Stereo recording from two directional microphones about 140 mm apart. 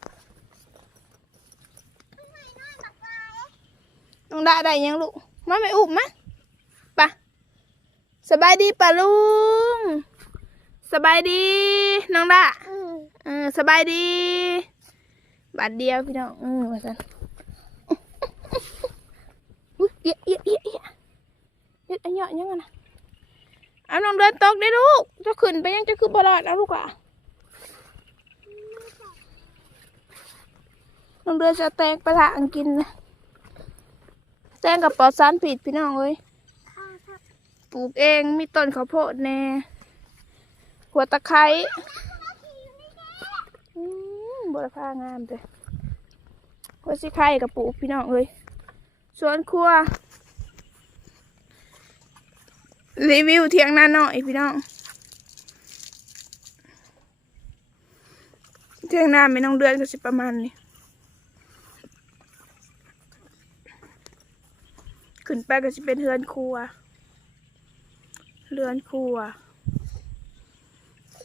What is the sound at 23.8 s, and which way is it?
Speech, 5° left (ahead or behind).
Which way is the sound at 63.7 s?
5° left (ahead or behind).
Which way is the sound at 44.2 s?
Centre (ahead or behind).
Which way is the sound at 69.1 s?
5° left (ahead or behind).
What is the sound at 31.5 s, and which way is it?
A woman's voice, 10° left (ahead or behind).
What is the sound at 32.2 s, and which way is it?
Speech, centre (ahead or behind).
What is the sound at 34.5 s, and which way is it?
A woman's voice, 10° right (ahead or behind).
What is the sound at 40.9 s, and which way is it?
Speech, centre (ahead or behind).